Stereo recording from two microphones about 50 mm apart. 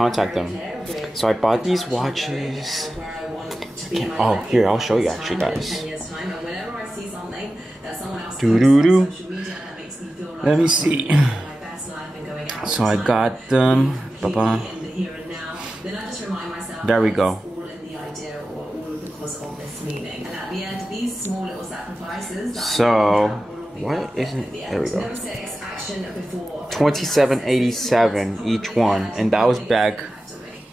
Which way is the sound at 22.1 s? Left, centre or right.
Centre.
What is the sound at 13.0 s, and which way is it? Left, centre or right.
Speech, centre.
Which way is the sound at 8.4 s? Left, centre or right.
Centre.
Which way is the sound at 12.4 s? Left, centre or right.
Centre.